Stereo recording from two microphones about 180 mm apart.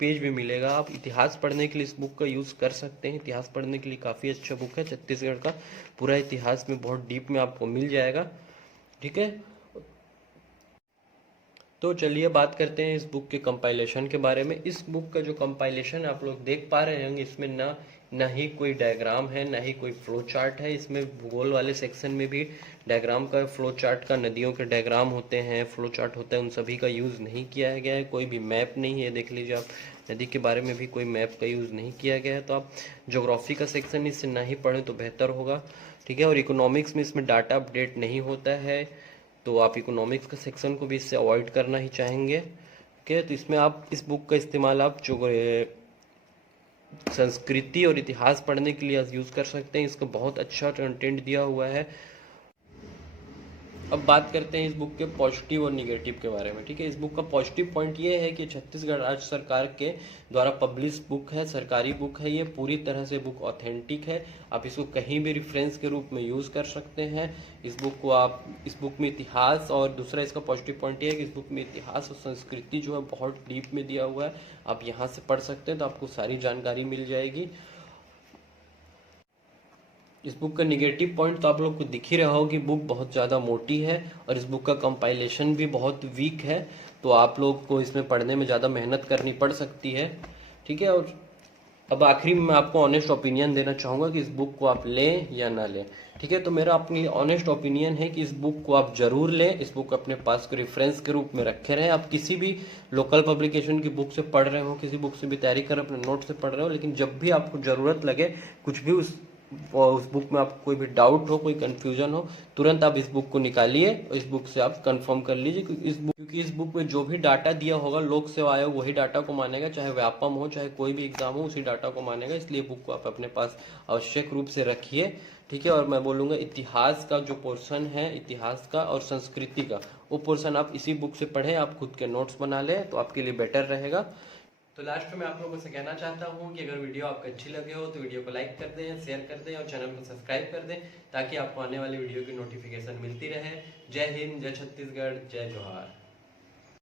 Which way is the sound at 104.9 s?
30° right (ahead or behind).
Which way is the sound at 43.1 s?
40° right (ahead or behind).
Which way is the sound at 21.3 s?
60° right (ahead or behind).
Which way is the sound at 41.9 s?
50° right (ahead or behind).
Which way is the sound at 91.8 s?
45° right (ahead or behind).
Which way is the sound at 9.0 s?
35° right (ahead or behind).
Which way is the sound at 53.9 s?
35° right (ahead or behind).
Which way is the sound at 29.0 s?
55° right (ahead or behind).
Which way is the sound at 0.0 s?
55° right (ahead or behind).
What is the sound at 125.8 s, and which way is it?
Speech, 25° right (ahead or behind).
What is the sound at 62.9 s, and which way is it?
A man's voice, 30° right (ahead or behind).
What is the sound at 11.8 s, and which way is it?
A man's voice, 40° right (ahead or behind).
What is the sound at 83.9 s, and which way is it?
A man's voice, 30° right (ahead or behind).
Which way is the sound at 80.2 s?
25° right (ahead or behind).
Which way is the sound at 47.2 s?
55° right (ahead or behind).